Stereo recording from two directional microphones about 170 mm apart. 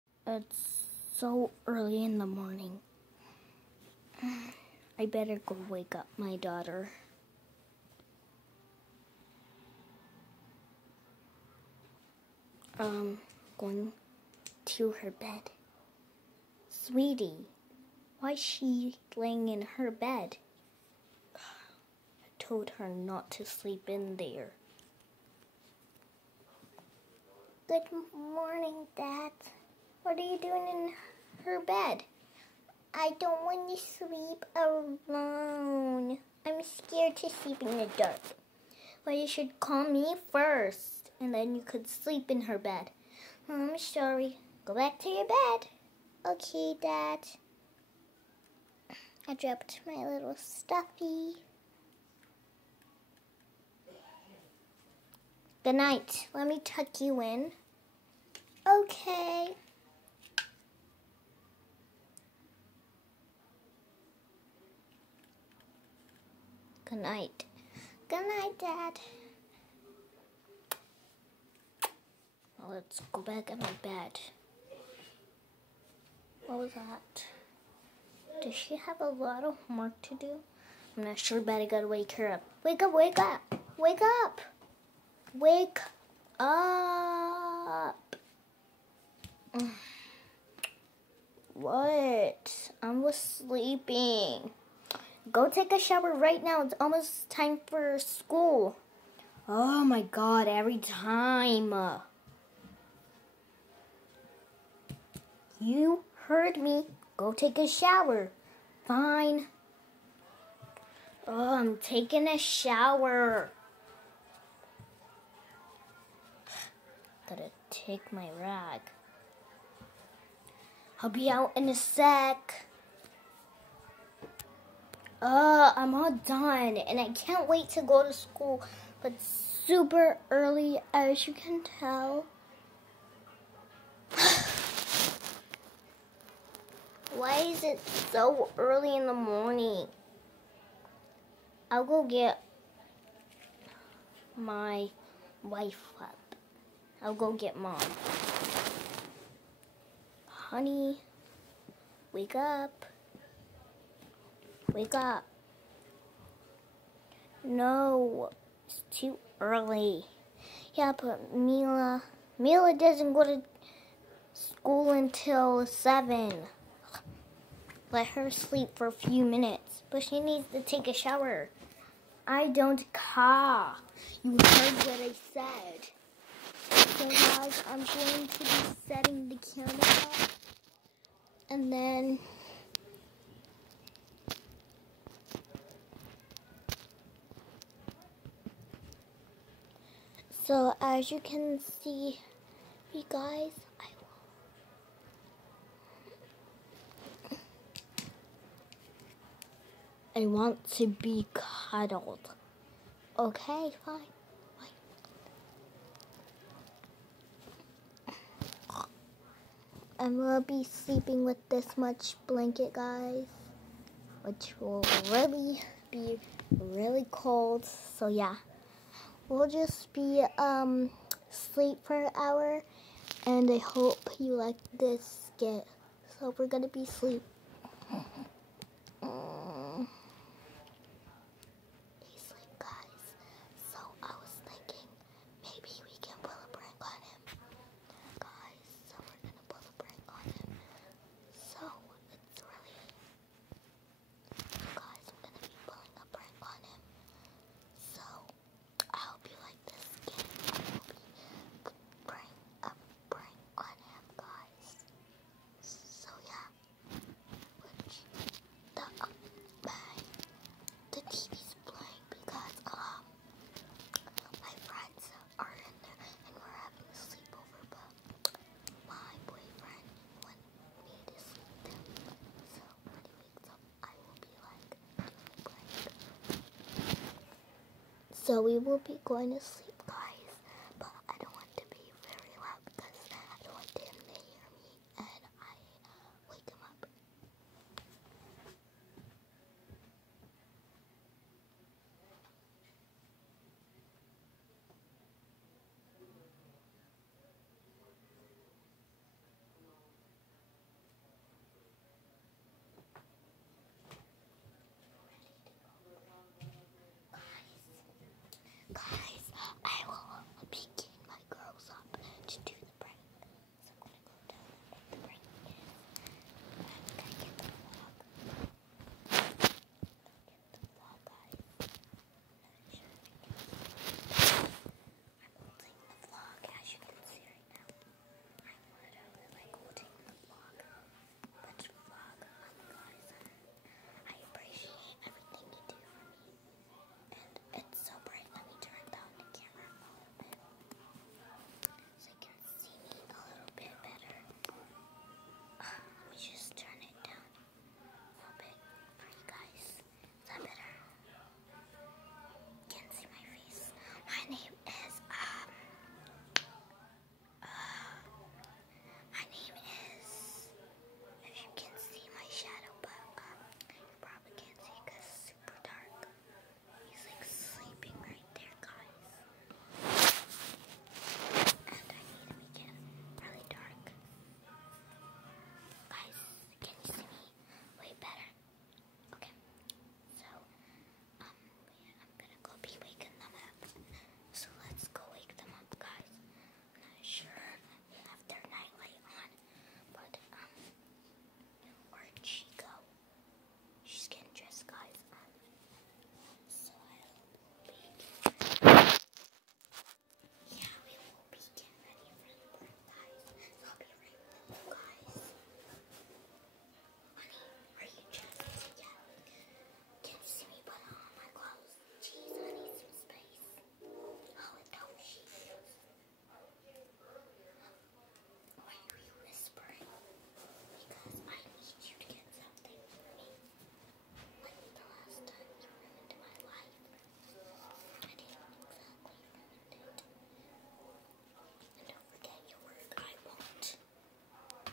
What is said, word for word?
It's so early in the morning. I better go wake up my daughter. Um, going to her bed. Sweetie, why is she laying in her bed? I told her not to sleep in there. Good morning, Dad. What are you doing in her bed? I don't want to sleep alone. I'm scared to sleep in the dark. Well, you should call me first, and then you could sleep in her bed. I'm sorry. Go back to your bed. Okay, Dad. I dropped my little stuffy. Good night. Let me tuck you in. Okay. Good night. Good night, Dad. Well, let's go back in my bed. What was that? Does she have a lot of homework to do? I'm not sure, but I gotta wake her up. Wake up, wake up, wake up. Wake up. What? I was sleeping. Go take a shower right now. It's almost time for school. Oh my God, every time. You heard me. Go take a shower. Fine. Oh, I'm taking a shower. Gotta take my rag. I'll be out in a sec. Uh, I'm all done, and I can't wait to go to school, but super early, as you can tell. Why is it so early in the morning? I'll go get my wife up. I'll go get Mom. Honey, wake up. Wake up. No, it's too early. Yeah, but Mila, Mila doesn't go to school until seven. Let her sleep for a few minutes, but she needs to take a shower. I don't care. You heard what I said. So guys, I'm going to be setting the camera up, and then so as you can see, you guys, I will. I want to be cuddled. Okay, fine. I'm gonna be sleeping with this much blanket, guys, which will really be really cold. So yeah, we'll just be um sleep for an hour, and I hope you like this skit. So we're gonna be sleep. Um, sleep, guys. So I was thinking maybe we can pull a prank on him. Guys, so we're gonna pull a prank on him. So, it's really... So guys, I'm gonna be pulling a prank on him. So, I hope you like this game. I will be prank a prank on him, guys. So yeah, which the um, bang, the T V's playing because um my friends are in there and we're having a sleepover, but my boyfriend wanted me to sleep too. So when he wakes up, I will be like doing a prank. So we will be going to sleep, guys, but I don't want to be very loud because I don't want him to hear me and I wake him up. Guys, I will be getting my girls up to do the prank. So I'm gonna go tell them what the prank is. I'm gonna get the vlog. Get the vlog, guys. I'm not sure if you can see. I'm holding the vlog, as you can see right now. I'm literally like holding the vlog. Let's vlog, um, guys. I appreciate everything you do for me. And it's so bright. Let me turn down the camera a little bit so you can see me a little bit better. Uh, let me just turn it down a little bit for you guys. Is that better? You can see my face. My name is um uh my name is, if you can see my shadow, but um you probably can't see because it's super dark. He's like sleeping right there, guys. And I need to make it really dark. Guys, can you see me way better? Okay. So, um, I'm gonna go be waking them up. So let's go wake them up, guys. I'm not sure they have their nightlight on, but, um, where'd she go? She's getting dressed, guys. Um, so I will be yeah, we will be getting ready for the prank, guys. So I'll be right with you guys. Honey, are you dressed yet? Can you see me put on my clothes? Jeez, I need some space. Oh, don't she? Why are you whispering? Because I need you to get something for me. Like the last time you ruined my life. I didn't exactly ruin it. And don't forget your work. I won't.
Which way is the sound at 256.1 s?
Centre (ahead or behind).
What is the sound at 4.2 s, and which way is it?
A woman's voice, centre (ahead or behind).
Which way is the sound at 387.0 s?
10° right (ahead or behind).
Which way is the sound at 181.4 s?
30° left (ahead or behind).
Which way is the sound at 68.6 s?
Centre (ahead or behind).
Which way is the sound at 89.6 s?
Centre (ahead or behind).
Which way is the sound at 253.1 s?
Centre (ahead or behind).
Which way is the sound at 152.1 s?
Centre (ahead or behind).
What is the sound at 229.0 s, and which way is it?
Dog, 5° left (ahead or behind).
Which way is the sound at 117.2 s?
10° left (ahead or behind).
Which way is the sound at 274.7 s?
20° left (ahead or behind).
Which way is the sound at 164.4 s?
5° right (ahead or behind).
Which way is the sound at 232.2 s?
5° left (ahead or behind).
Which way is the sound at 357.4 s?
Centre (ahead or behind).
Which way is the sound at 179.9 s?
Centre (ahead or behind).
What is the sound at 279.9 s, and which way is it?
Whispering, 15° left (ahead or behind).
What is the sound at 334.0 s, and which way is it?
Whispering, 15° left (ahead or behind).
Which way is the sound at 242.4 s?
Centre (ahead or behind).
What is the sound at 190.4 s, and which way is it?
Child singing, 5° left (ahead or behind).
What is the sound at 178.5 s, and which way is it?
A child's voice, centre (ahead or behind).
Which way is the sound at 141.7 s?
Centre (ahead or behind).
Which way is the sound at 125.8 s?
10° right (ahead or behind).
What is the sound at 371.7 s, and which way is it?
Whispering, 10° left (ahead or behind).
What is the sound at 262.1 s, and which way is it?
Whispering, centre (ahead or behind).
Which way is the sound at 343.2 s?
10° left (ahead or behind).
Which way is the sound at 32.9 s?
5° left (ahead or behind).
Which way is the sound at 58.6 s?
Centre (ahead or behind).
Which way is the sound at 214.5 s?
5° left (ahead or behind).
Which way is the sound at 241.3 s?
Centre (ahead or behind).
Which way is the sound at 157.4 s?
5° right (ahead or behind).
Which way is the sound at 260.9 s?
25° left (ahead or behind).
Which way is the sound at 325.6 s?
15° left (ahead or behind).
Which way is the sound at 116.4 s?
15° left (ahead or behind).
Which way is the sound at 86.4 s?
5° right (ahead or behind).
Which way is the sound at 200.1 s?
5° left (ahead or behind).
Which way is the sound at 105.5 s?
10° left (ahead or behind).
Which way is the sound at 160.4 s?
Centre (ahead or behind).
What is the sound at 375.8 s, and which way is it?
Whispering, 10° right (ahead or behind).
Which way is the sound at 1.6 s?
10° right (ahead or behind).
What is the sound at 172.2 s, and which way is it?
Speech, 15° left (ahead or behind).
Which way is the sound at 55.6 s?
Centre (ahead or behind).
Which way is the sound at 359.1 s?
5° left (ahead or behind).